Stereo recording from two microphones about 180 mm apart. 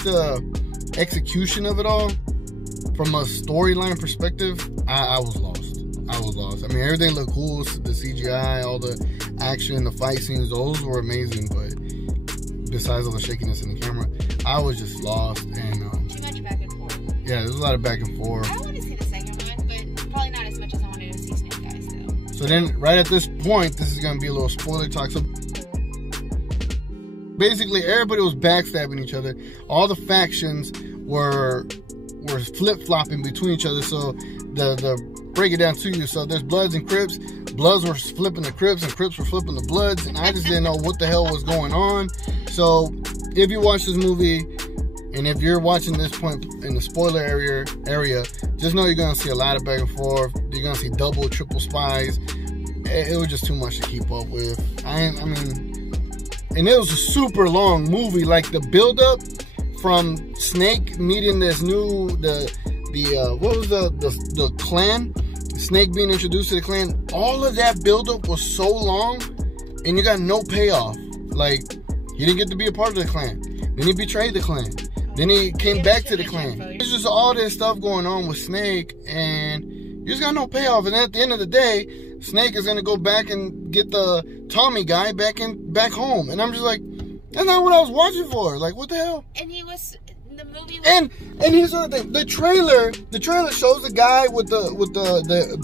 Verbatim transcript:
the execution of it all, from a storyline perspective, I, I was lost. I was lost. I mean, everything looked cool. The C G I, all the action, the fight scenes, those were amazing. But besides all the shakiness in the camera, I was just lost. And um, too much back and forth. Yeah, there's a lot of back and forth. I want to see the second one, but probably not as much as I wanted to see Snake Eyes, though. So then, right at this point, this is going to be a little spoiler talk. So basically, everybody was backstabbing each other. All the factions were were flip-flopping between each other. So the the break it down to you. So there's Bloods and Crips. Bloods were flipping the Crips, and Crips were flipping the Bloods, and I just didn't know what the hell was going on. So if you watch this movie, and if you're watching this point in the spoiler area, area, just know you're gonna see a lot of back and forth. You're gonna see double, triple spies. It, it was just too much to keep up with. I, I mean, and it was a super long movie. Like the build-up from Snake meeting this new the the uh, what was the, the the clan, Snake being introduced to the clan. All of that build-up was so long, and you got no payoff. Like, he didn't get to be a part of the clan. Then he betrayed the clan. Then he came back to the clan. There's just all this stuff going on with Snake, and you just got no payoff. And then at the end of the day, Snake is gonna go back and get the Tommy guy back in back home. And I'm just like, that's not what I was watching for. Like, what the hell? And he was the movie was and and here's the other thing. The trailer, the trailer shows the guy with the with the the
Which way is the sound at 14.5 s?
10° left (ahead or behind).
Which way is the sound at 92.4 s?
10° left (ahead or behind).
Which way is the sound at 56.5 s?
15° left (ahead or behind).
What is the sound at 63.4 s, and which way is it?
Speech, centre (ahead or behind).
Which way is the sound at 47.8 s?
15° left (ahead or behind).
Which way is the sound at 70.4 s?
Centre (ahead or behind).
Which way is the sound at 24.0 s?
15° left (ahead or behind).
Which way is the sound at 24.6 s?
Centre (ahead or behind).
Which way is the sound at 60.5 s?
10° left (ahead or behind).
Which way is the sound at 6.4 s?
10° left (ahead or behind).